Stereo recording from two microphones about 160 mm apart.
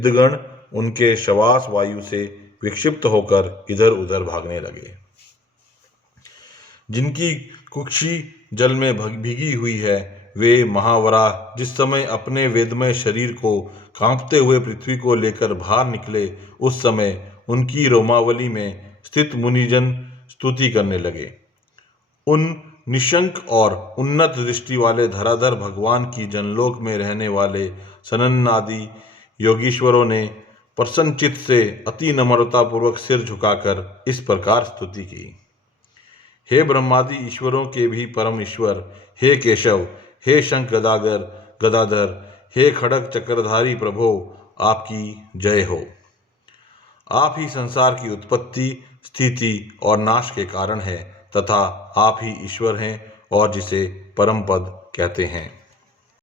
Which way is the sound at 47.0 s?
35° left (ahead or behind).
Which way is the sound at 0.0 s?
25° left (ahead or behind).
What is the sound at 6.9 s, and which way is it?
A man's voice, 25° left (ahead or behind).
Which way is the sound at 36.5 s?
35° left (ahead or behind).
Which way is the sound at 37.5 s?
35° left (ahead or behind).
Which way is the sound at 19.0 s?
35° left (ahead or behind).